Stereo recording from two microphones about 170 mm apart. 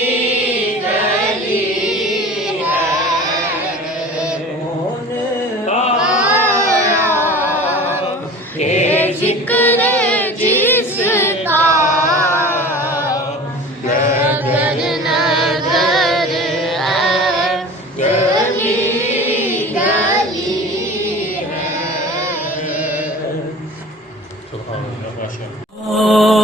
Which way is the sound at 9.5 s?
10° left (ahead or behind).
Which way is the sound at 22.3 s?
10° right (ahead or behind).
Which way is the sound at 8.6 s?
40° left (ahead or behind).